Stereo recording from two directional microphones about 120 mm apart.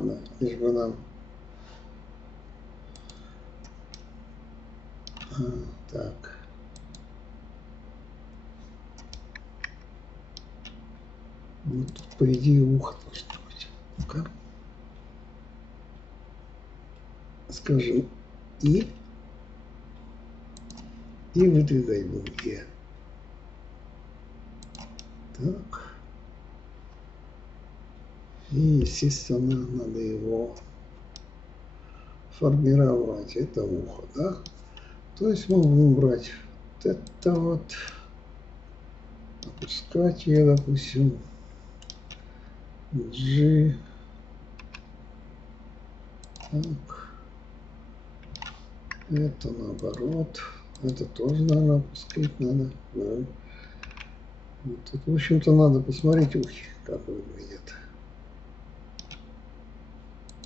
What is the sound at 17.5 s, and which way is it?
Speech, centre (ahead or behind).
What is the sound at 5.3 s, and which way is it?
Speech, centre (ahead or behind).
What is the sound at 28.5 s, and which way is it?
Speech, centre (ahead or behind).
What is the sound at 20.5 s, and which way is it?
Typing, 25° right (ahead or behind).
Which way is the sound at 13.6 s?
Centre (ahead or behind).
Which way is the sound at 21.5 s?
Centre (ahead or behind).